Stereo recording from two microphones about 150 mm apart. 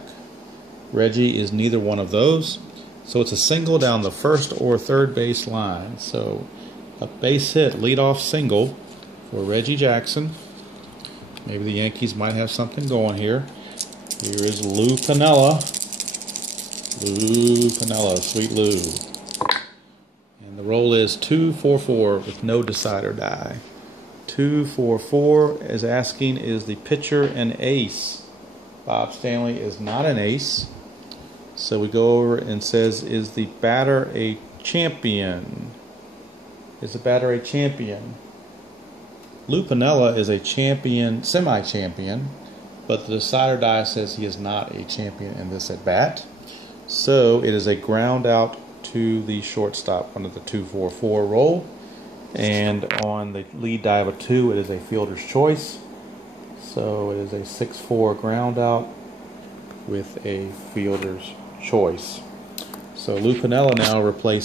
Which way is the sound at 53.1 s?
35° right (ahead or behind).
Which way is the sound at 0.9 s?
30° right (ahead or behind).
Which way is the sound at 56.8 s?
20° right (ahead or behind).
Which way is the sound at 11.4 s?
35° right (ahead or behind).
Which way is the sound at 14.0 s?
55° right (ahead or behind).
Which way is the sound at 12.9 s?
45° right (ahead or behind).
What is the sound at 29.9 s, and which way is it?
Speech, 20° right (ahead or behind).